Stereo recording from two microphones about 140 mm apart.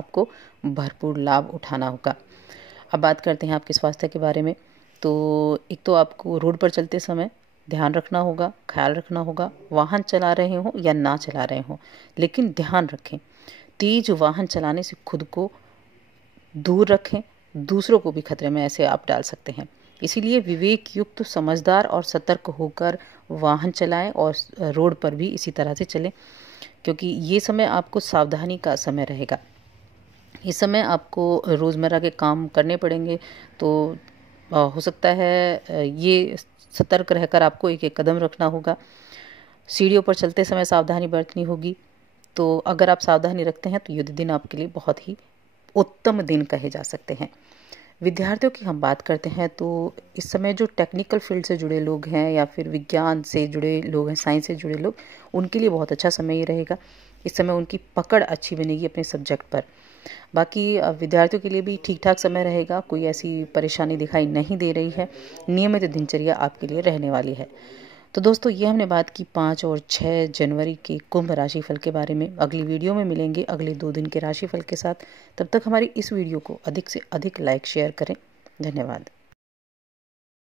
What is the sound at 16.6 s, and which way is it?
Speech, 30° right (ahead or behind).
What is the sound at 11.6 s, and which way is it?
Speech, 20° right (ahead or behind).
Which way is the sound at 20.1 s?
30° right (ahead or behind).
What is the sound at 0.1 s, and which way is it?
Speech, 25° right (ahead or behind).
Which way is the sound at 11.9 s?
30° right (ahead or behind).